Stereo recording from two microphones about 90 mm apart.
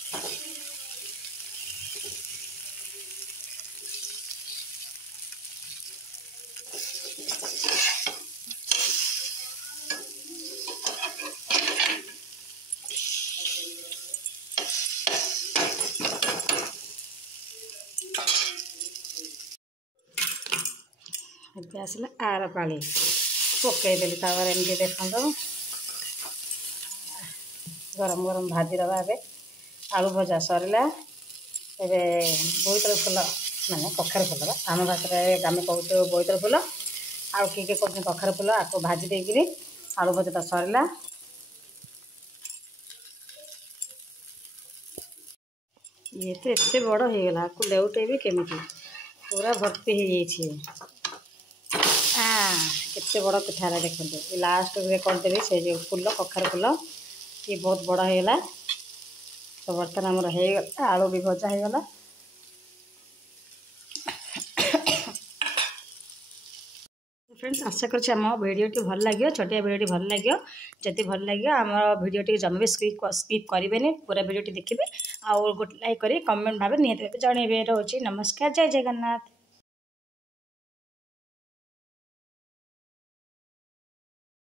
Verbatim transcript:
ଏବେ ଆସିଲା ଆର ପାଳି ପକେଇଦେଲି ତାପରେ ଏମିତି ଦେଖନ୍ତୁ ଗରମ ଗରମ ଭାଜିଦେବା। ଏବେ ଆଳୁ ଭଜା ସରିଲା। ଏବେ ବୋଇତାଳୁ ଫୁଲ ମାନେ କଖାରୁ ଫୁଲ ଆମ ଭାଷାରେ ଆମେ କହୁଛୁ ବୋଇତାଳୁ ଫୁଲ, ଆଉ କିଏ କିଏ କହୁଛନ୍ତି କଖାରୁ ଫୁଲ। ଆକୁ ଭାଜି ଦେଇକିରି ଆଳୁ ଭଜାଟା ସରିଲା। ଇଏ ତ ଏତେ ବଡ଼ ହେଇଗଲା, ଆକୁ ଲେଉଟେଇବି କେମିତି, ପୁରା ଭର୍ତ୍ତି ହେଇଯାଇଛି। କେତେ ବଡ଼ ପିଠାଟା ଦେଖନ୍ତୁ। ଲାଷ୍ଟରେ କରିଦେବି ସେ ଯେଉଁ ଫୁଲ କଖାରୁ ଫୁଲ, ଇଏ ବହୁତ ବଡ଼ ହେଇଗଲା। ତ ବର୍ତ୍ତମାନ ଆମର ହେଇଗଲା, ଆଳୁ ବି ଭଜା ହେଇଗଲା। फ्रेंड्स आशा कर भिडियोटी भल लगे, छोटिया भिडियोटी भल लगे। जदि भल लगे आम भिडियोटी जमा भी स्किप स्किप करेंगे, पूरा भिडियोटी देखिए आउ गोटे लाइक करें, कमेंट भाव निहत जनइबे। रोचे नमस्कार, जय जगन्नाथ।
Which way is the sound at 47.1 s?
30° left (ahead or behind).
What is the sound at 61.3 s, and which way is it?
Speech, 5° left (ahead or behind).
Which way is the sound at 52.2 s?
5° left (ahead or behind).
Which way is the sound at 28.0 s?
5° left (ahead or behind).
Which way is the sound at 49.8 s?
20° left (ahead or behind).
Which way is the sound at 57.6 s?
Centre (ahead or behind).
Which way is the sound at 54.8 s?
10° left (ahead or behind).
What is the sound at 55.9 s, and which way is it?
Frying, centre (ahead or behind).